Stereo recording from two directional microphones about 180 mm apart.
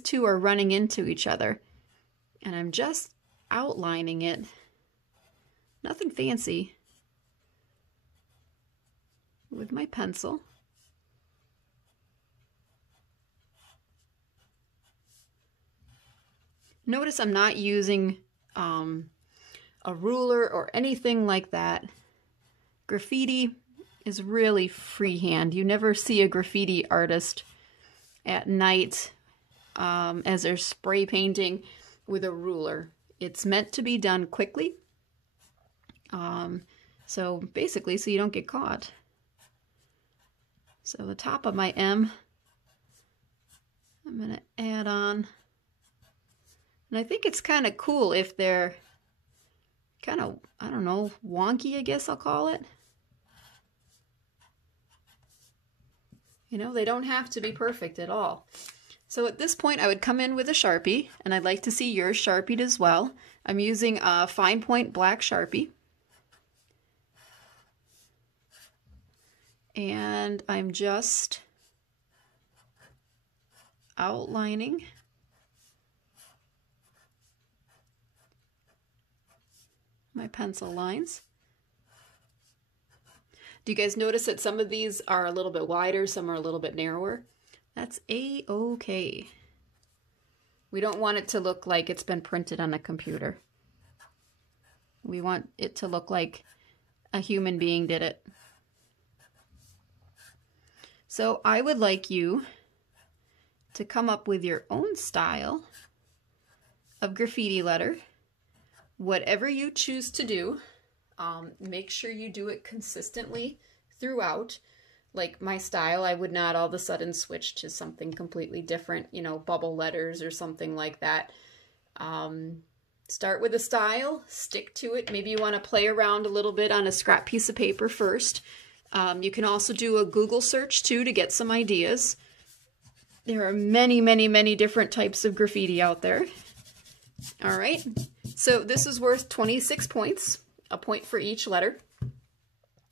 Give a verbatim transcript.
two are running into each other. And I'm just outlining it. Nothing fancy. With my pencil. Notice I'm not using um, a ruler or anything like that. Graffiti is really freehand. You never see a graffiti artist at night um, as they're spray painting with a ruler. It's meant to be done quickly. Um, so basically, so you don't get caught. So the top of my M, I'm going to add on. And I think it's kind of cool if they're kind of, I don't know, wonky, I guess I'll call it. You know, they don't have to be perfect at all. So at this point, I would come in with a Sharpie, and I'd like to see yours Sharpied as well. I'm using a fine point black Sharpie. And I'm just outlining. My pencil lines. Do you guys notice that some of these are a little bit wider, some are a little bit narrower? That's a-okay. We don't want it to look like it's been printed on a computer. We want it to look like a human being did it. So I would like you to come up with your own style of graffiti letter. Whatever you choose to do, um, make sure you do it consistently throughout. Like my style, I would not all of a sudden switch to something completely different, you know, bubble letters or something like that. Um, start with a style, stick to it. Maybe you want to play around a little bit on a scrap piece of paper first. Um, you can also do a Google search too to get some ideas. There are many, many, many different types of graffiti out there. All right. So this is worth twenty-six points, a point for each letter.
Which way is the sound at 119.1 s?
25° right (ahead or behind).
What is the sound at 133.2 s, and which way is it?
Speech, 35° right (ahead or behind).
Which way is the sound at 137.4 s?
45° right (ahead or behind).